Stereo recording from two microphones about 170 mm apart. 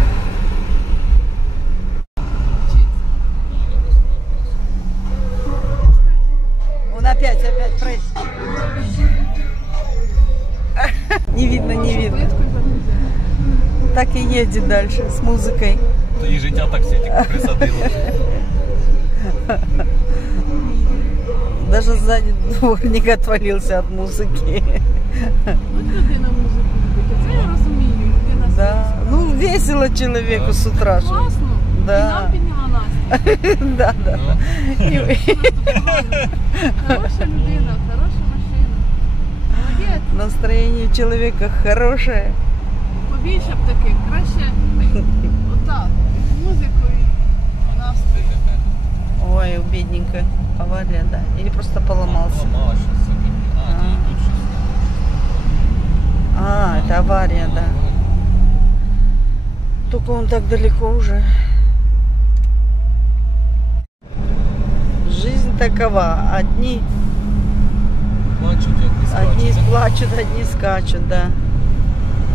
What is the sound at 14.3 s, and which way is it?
Speech, 15° left (ahead or behind).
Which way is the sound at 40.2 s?
5° left (ahead or behind).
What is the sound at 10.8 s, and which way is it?
Vehicle, 5° right (ahead or behind).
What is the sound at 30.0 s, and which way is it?
Speech, centre (ahead or behind).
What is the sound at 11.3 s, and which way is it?
Vehicle, 15° left (ahead or behind).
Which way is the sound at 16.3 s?
35° right (ahead or behind).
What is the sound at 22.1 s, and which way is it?
Speech, 25° left (ahead or behind).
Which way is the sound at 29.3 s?
15° left (ahead or behind).